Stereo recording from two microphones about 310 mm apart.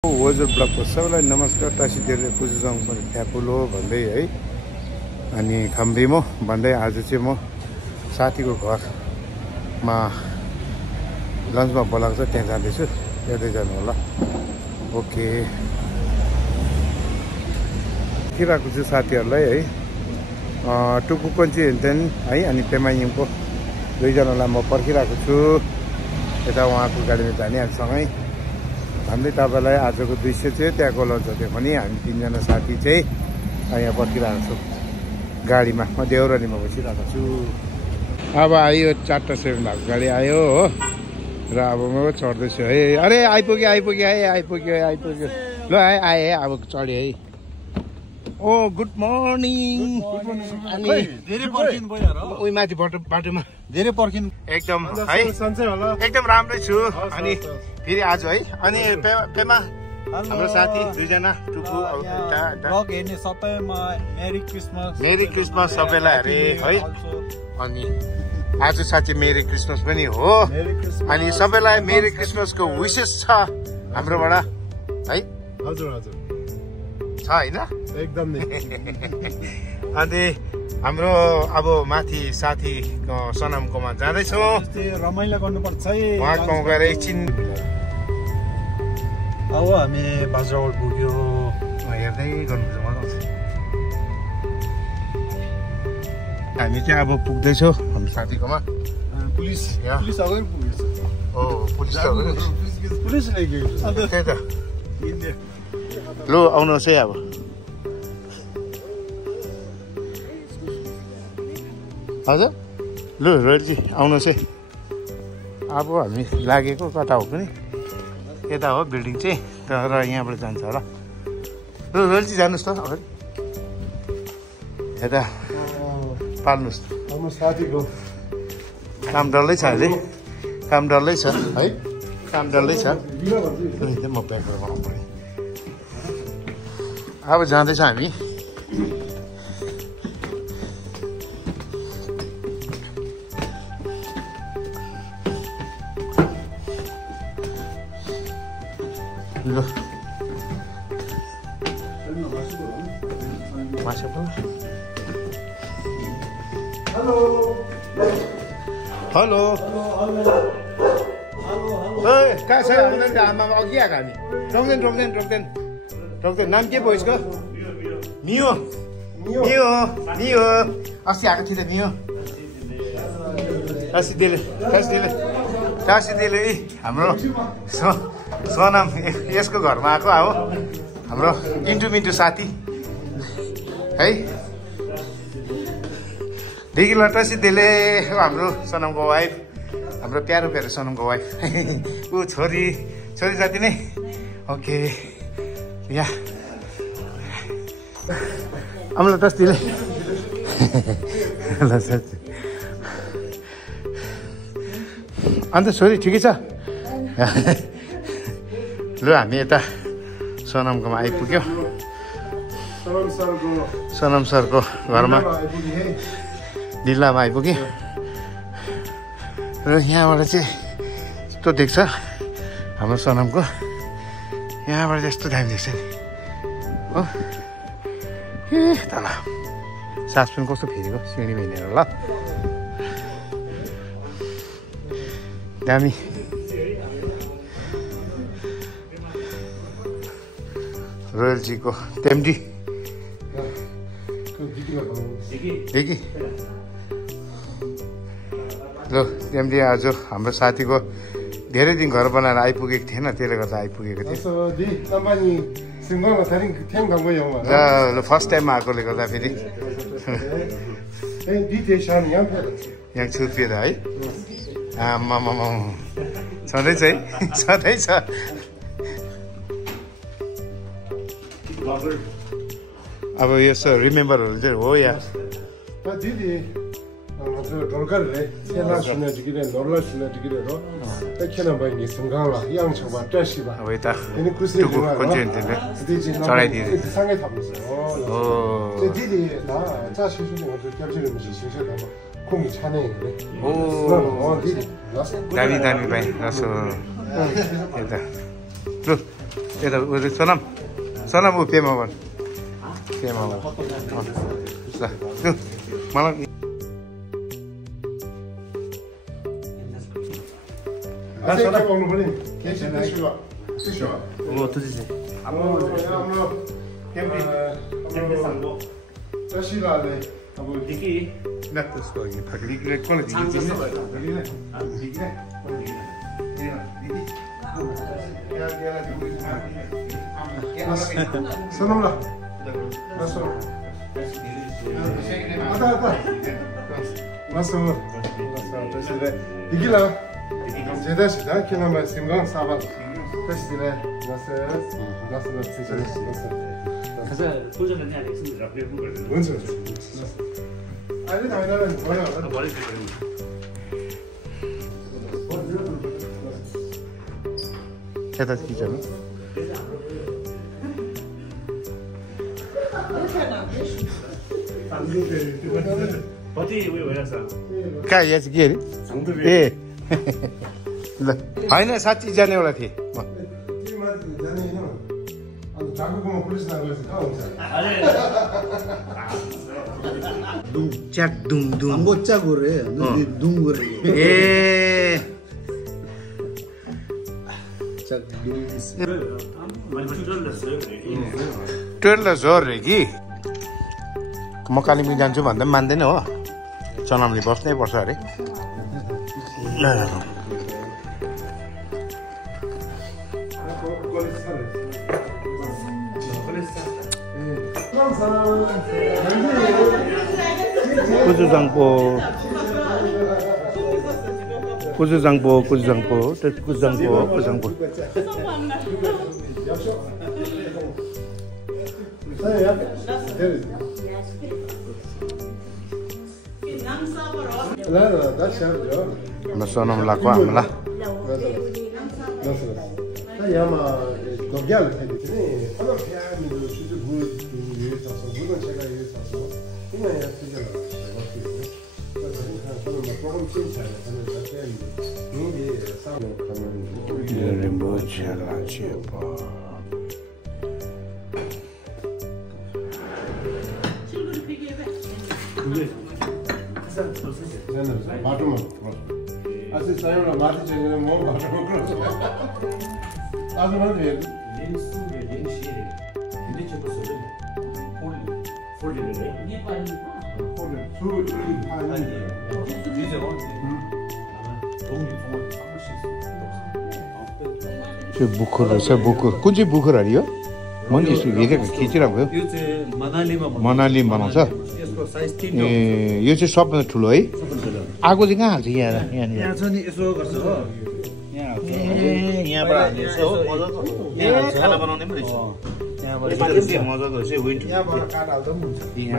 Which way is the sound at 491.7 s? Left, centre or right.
Centre.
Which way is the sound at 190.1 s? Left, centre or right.
Centre.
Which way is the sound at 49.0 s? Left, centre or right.
Centre.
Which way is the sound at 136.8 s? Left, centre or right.
Centre.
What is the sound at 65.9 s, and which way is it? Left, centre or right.
Speech, left.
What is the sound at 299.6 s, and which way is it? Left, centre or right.
A man's voice, centre.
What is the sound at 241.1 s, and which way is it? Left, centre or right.
A man's voice, centre.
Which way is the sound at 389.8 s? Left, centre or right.
Left.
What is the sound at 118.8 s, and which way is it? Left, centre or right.
Speech, centre.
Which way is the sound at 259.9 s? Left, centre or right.
Centre.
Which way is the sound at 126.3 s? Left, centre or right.
Centre.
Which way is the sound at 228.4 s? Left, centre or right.
Centre.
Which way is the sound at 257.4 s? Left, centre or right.
Centre.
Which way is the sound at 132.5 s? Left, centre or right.
Left.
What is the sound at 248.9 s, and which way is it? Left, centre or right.
A man's voice, centre.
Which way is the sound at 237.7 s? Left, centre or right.
Centre.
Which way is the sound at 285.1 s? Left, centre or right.
Centre.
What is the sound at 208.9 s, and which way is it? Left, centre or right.
Speech, centre.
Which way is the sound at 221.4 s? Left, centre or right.
Centre.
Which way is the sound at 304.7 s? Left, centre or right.
Centre.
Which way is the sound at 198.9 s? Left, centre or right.
Centre.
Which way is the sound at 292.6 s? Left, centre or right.
Centre.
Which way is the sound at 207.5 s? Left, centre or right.
Centre.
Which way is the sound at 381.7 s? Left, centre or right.
Centre.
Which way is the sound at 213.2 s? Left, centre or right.
Centre.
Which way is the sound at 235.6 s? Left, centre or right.
Centre.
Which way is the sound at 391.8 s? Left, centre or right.
Centre.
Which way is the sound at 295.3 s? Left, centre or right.
Centre.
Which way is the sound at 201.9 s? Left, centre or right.
Centre.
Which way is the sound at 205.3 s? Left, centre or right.
Centre.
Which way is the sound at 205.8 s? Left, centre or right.
Centre.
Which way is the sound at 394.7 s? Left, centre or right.
Centre.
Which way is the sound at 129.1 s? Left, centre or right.
Centre.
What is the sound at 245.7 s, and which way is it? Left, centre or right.
A man's voice, centre.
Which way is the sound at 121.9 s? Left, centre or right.
Centre.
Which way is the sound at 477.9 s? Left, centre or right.
Centre.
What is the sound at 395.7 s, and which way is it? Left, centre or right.
Speech, left.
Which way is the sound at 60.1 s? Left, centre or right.
Centre.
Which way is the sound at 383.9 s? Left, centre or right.
Centre.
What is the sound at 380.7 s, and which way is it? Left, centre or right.
Speech, centre.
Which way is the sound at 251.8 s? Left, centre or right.
Centre.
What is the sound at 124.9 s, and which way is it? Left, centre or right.
Speech, centre.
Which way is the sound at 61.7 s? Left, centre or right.
Centre.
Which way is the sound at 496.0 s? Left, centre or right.
Centre.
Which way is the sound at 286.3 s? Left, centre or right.
Centre.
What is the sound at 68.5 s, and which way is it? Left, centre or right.
Speech, centre.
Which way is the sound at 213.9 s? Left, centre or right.
Centre.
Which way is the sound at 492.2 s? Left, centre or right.
Centre.